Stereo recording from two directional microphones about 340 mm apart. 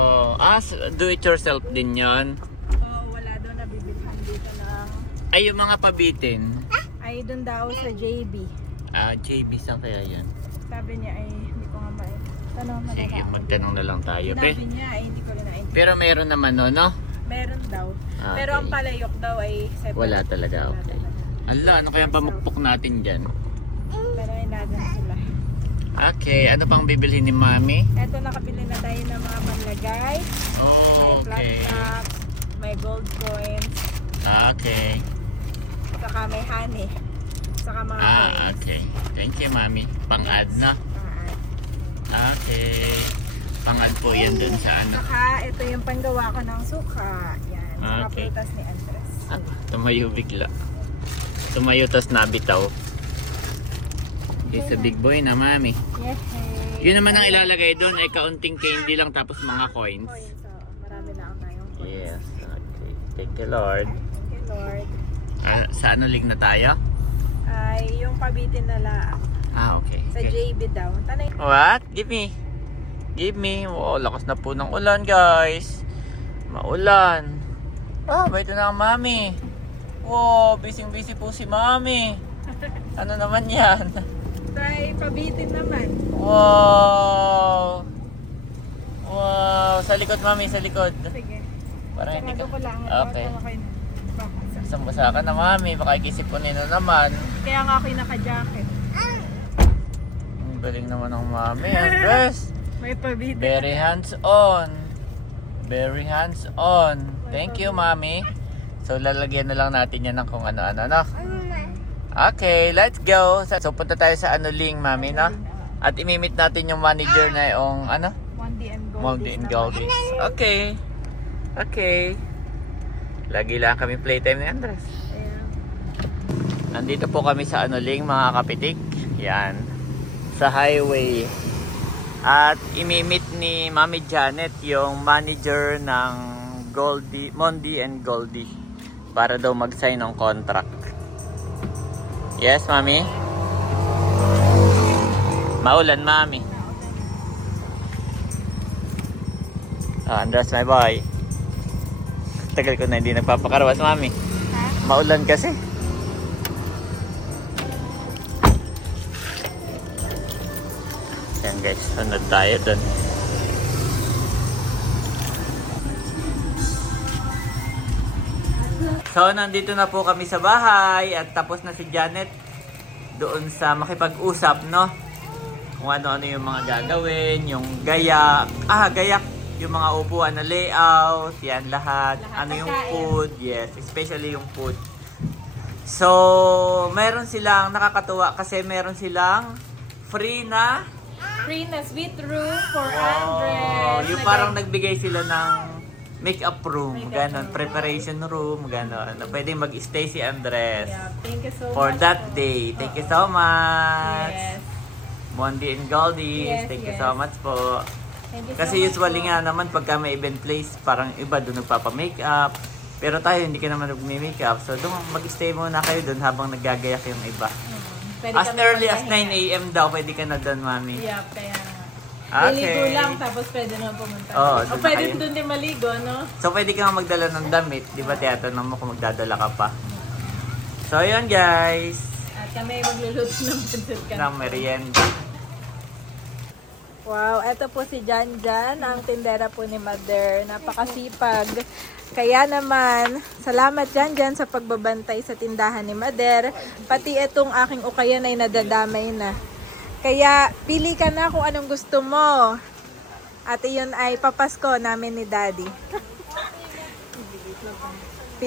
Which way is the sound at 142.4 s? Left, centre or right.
Centre.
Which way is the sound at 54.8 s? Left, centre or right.
Left.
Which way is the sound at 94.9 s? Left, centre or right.
Centre.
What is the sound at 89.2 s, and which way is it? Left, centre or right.
Speech, centre.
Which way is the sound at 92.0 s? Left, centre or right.
Centre.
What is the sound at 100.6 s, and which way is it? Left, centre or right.
Speech, centre.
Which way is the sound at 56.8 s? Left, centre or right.
Left.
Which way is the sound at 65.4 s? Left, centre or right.
Left.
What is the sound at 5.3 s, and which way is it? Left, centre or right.
Speech, left.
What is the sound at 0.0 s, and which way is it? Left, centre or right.
Speech, left.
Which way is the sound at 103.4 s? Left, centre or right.
Centre.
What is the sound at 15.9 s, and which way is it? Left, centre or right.
Speech, left.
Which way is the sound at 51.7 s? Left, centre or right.
Centre.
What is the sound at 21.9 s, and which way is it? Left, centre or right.
Speech, left.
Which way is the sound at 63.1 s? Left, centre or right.
Centre.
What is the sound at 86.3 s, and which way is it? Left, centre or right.
Speech, centre.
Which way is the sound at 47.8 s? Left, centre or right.
Left.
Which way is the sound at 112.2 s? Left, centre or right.
Centre.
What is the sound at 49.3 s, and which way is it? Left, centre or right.
A man's voice, centre.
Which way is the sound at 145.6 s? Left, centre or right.
Centre.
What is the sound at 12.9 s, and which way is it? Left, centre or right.
Speech, left.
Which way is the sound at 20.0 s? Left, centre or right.
Left.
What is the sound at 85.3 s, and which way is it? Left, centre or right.
Speech, left.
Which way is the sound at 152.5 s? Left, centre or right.
Centre.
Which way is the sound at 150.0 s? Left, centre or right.
Centre.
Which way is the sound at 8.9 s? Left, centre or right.
Left.